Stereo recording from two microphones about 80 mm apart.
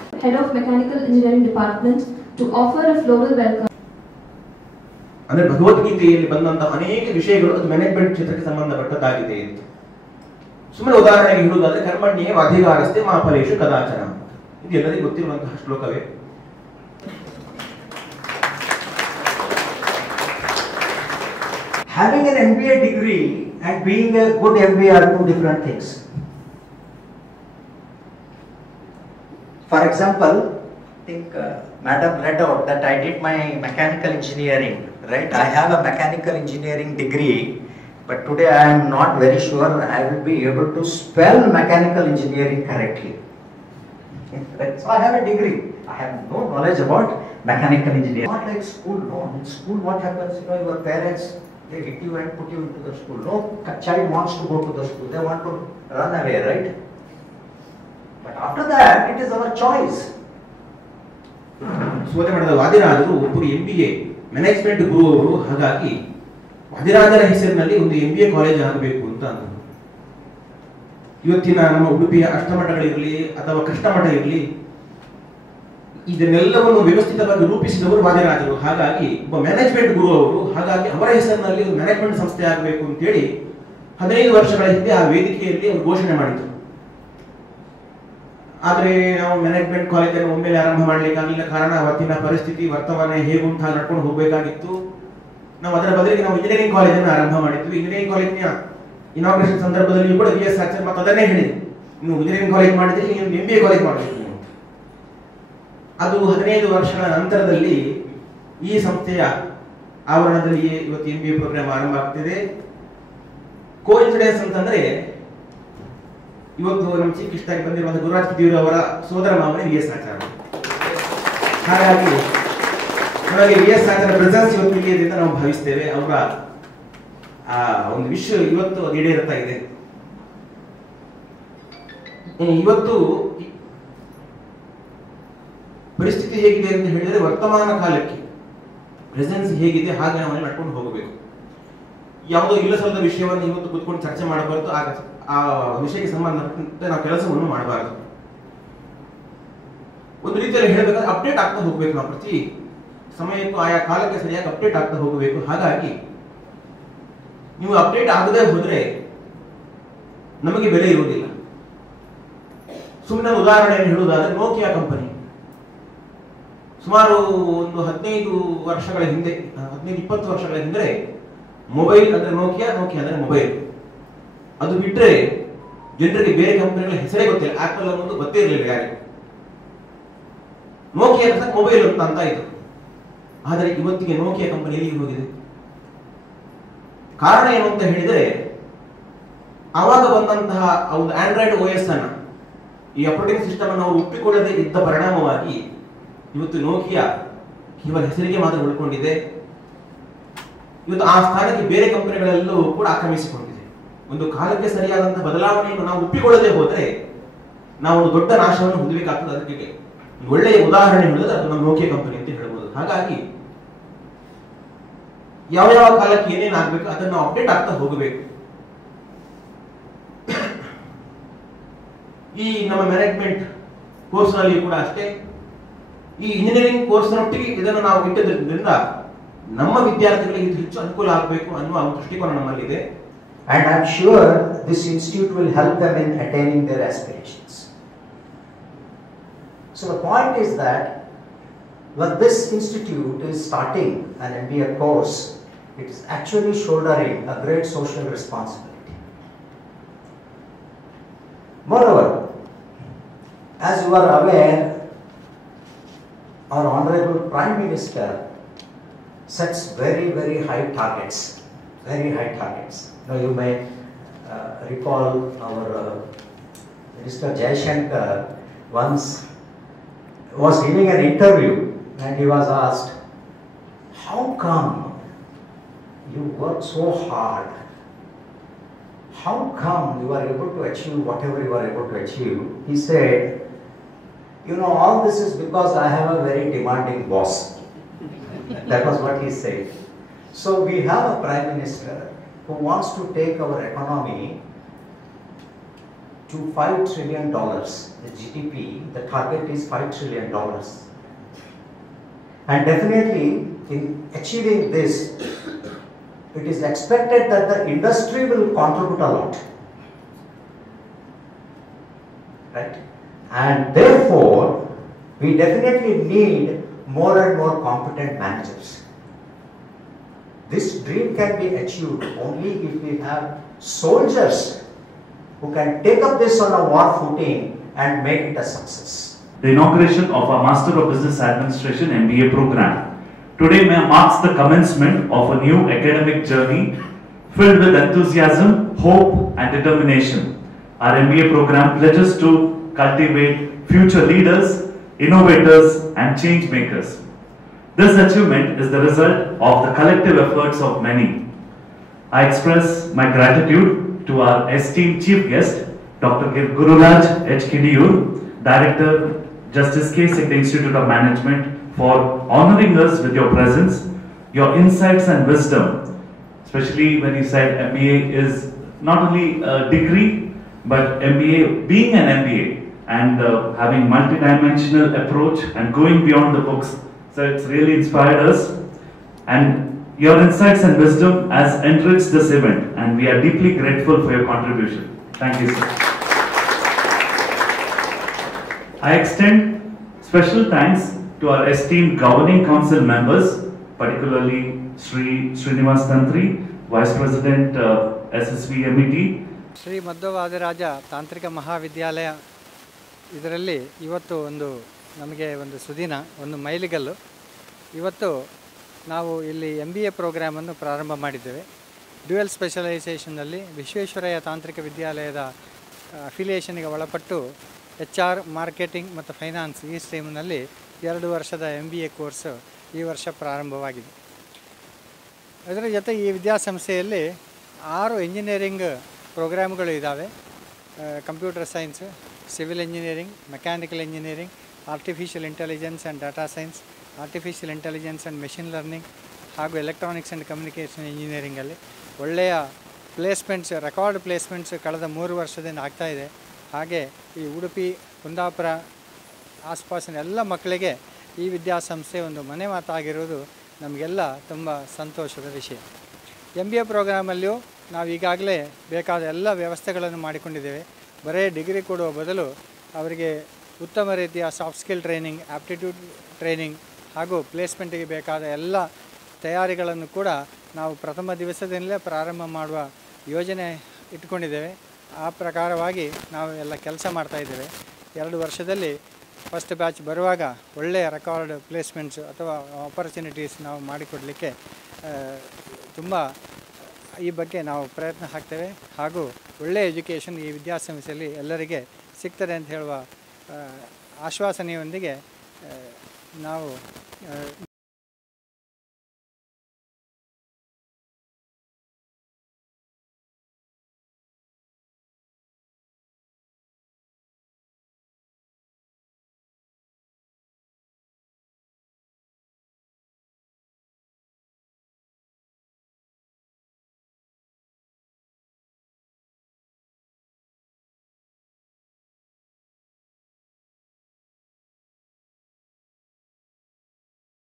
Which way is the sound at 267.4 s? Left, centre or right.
Centre.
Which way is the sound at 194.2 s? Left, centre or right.
Centre.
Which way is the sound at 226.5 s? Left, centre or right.
Centre.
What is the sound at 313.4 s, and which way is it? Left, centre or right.
A man's voice, centre.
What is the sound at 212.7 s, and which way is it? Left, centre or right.
A man's voice, centre.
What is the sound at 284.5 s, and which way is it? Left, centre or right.
A man's voice, centre.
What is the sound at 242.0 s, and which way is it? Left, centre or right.
A man's voice, centre.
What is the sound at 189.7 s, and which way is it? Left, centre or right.
A man's voice, centre.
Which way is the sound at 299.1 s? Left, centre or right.
Centre.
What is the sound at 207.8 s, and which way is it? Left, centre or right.
A man's voice, centre.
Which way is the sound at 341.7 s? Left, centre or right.
Centre.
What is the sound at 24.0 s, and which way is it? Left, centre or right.
A man's voice, centre.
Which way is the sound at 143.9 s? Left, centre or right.
Centre.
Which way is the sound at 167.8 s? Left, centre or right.
Centre.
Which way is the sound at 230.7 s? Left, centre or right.
Centre.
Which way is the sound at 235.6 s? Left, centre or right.
Centre.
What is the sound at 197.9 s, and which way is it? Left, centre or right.
A man's voice, centre.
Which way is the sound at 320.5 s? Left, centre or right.
Centre.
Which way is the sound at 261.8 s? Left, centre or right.
Centre.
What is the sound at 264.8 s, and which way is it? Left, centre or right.
A man's voice, centre.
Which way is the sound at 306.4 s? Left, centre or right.
Centre.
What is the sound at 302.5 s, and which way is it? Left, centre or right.
A man's voice, centre.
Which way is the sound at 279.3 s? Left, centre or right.
Right.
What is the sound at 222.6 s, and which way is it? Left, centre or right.
A man's voice, centre.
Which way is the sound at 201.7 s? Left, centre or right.
Centre.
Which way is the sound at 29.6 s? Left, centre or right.
Centre.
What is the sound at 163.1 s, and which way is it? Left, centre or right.
A man's voice, centre.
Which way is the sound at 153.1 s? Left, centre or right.
Centre.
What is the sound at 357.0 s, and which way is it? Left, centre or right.
A man's voice, centre.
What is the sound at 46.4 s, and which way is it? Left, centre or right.
A man's voice, centre.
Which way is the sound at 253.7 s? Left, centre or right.
Centre.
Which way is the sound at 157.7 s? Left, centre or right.
Centre.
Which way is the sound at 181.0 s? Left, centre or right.
Centre.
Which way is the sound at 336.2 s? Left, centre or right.
Centre.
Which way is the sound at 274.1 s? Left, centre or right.
Centre.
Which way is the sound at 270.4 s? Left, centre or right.
Centre.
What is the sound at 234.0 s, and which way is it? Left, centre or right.
A man's voice, centre.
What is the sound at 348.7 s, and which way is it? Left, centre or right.
A man's voice, centre.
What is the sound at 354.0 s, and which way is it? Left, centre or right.
A man's voice, centre.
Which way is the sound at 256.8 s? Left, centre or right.
Centre.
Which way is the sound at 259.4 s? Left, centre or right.
Centre.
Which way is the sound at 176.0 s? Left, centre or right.
Centre.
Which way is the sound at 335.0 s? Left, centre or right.
Centre.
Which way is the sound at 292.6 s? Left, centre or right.
Centre.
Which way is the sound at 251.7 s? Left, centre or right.
Centre.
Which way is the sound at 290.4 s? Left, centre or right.
Centre.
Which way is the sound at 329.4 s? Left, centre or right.
Centre.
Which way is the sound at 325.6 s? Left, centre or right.
Centre.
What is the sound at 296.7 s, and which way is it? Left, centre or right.
Speech, centre.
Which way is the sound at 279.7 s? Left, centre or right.
Centre.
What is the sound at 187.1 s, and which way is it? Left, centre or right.
A man's voice, centre.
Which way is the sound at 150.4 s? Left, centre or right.
Centre.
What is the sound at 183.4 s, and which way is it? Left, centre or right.
A man's voice, centre.